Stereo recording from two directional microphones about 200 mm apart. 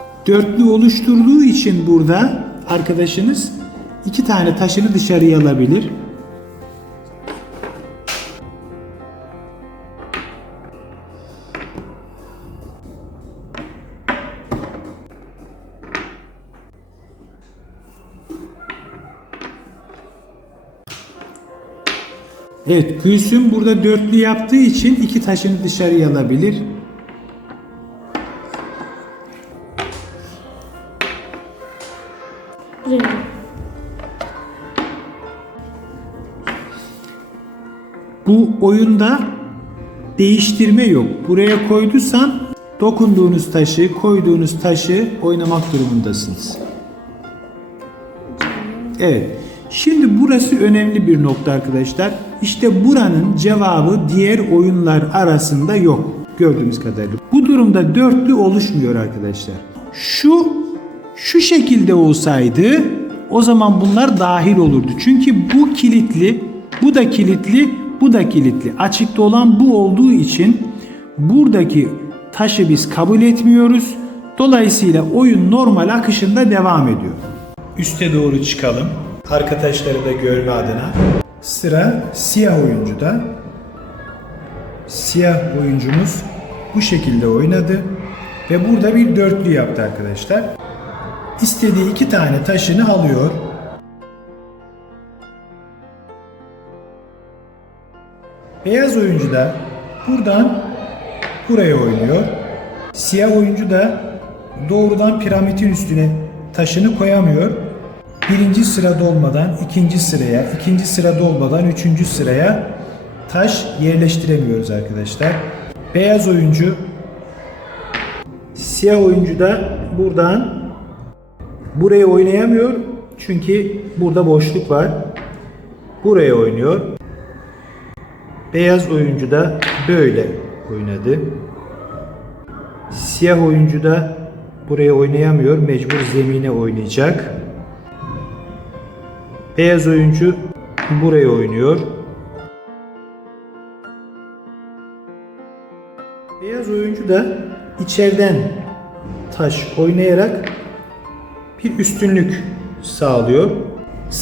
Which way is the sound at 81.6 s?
60° left (ahead or behind).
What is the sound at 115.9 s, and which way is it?
A man's voice, 55° left (ahead or behind).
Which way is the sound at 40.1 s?
10° right (ahead or behind).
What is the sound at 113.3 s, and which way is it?
A man's voice, 55° left (ahead or behind).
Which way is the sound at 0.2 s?
15° right (ahead or behind).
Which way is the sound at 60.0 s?
Centre (ahead or behind).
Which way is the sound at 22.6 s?
25° right (ahead or behind).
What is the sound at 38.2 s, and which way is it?
Music, 15° right (ahead or behind).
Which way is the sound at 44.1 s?
15° right (ahead or behind).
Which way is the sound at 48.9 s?
20° right (ahead or behind).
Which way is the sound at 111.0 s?
55° left (ahead or behind).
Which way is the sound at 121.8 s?
10° right (ahead or behind).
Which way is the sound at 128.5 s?
Centre (ahead or behind).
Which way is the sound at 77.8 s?
5° left (ahead or behind).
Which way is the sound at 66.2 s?
Centre (ahead or behind).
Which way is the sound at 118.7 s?
10° right (ahead or behind).